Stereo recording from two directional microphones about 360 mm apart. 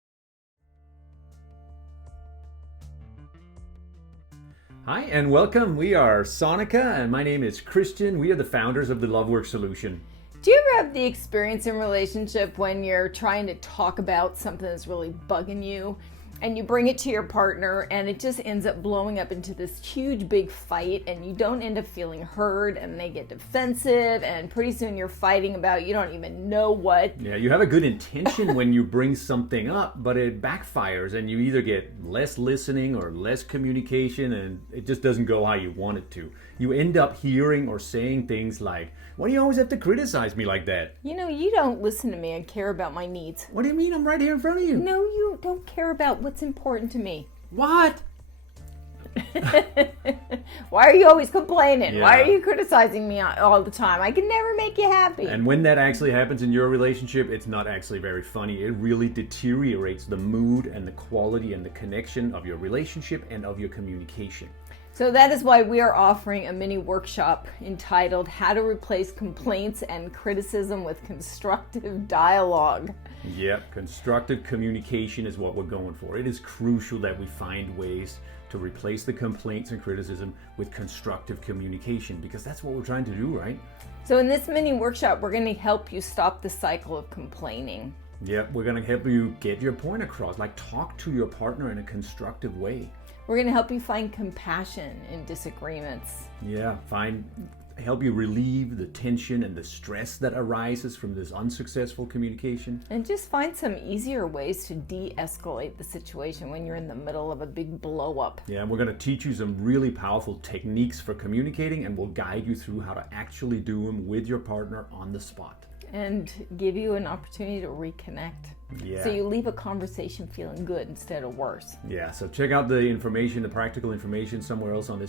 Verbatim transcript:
Hi and welcome. We are Sonica and my name is Christian. We are the founders of the LoveWorks solution. Do you ever have the experience in relationship when you're trying to talk about something that's really bugging you and you bring it to your partner and it just ends up blowing up into this huge big fight and you don't end up feeling heard and they get defensive and pretty soon you're fighting about you don't even know what? Yeah, you have a good intention when you bring something up, but it backfires and you either get less listening or less communication and it just doesn't go how you want it to. You end up hearing or saying things like, why do you always have to criticize me like that? You know, you don't listen to me and care about my needs. What do you mean? I'm right here in front of you. No, you don't care about what's important to me. What? Why are you always complaining? Yeah. Why are you criticizing me all the time? I can never make you happy. And when that actually happens in your relationship, it's not actually very funny. It really deteriorates the mood and the quality and the connection of your relationship and of your communication. So that is why we are offering a mini workshop entitled How to Replace Complaints and Criticism with Constructive Dialogue. Yep, constructive communication is what we're going for. It is crucial that we find ways to replace the complaints and criticism with constructive communication because that's what we're trying to do, right? So in this mini workshop, we're going to help you stop the cycle of complaining. Yep, we're going to help you get your point across, like talk to your partner in a constructive way. We're going to help you find compassion in disagreements. Yeah, find, help you relieve the tension and the stress that arises from this unsuccessful communication. And just find some easier ways to de-escalate the situation when you're in the middle of a big blow up. Yeah, and we're going to teach you some really powerful techniques for communicating and we'll guide you through how to actually do them with your partner on the spot. And give you an opportunity to reconnect. Yeah. So you leave a conversation feeling good instead of worse. Yeah, so check out the information, the practical information somewhere else on this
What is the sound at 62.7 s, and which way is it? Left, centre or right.
Speech, right.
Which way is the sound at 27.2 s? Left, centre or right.
Right.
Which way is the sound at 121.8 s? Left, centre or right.
Right.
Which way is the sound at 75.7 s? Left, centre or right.
Right.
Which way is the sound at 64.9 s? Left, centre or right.
Centre.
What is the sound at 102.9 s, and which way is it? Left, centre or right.
Speech, centre.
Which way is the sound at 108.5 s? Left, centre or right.
Right.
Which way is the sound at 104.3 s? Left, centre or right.
Centre.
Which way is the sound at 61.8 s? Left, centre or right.
Right.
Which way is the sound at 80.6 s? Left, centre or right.
Right.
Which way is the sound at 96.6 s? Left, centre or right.
Right.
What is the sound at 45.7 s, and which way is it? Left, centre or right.
A woman's voice, centre.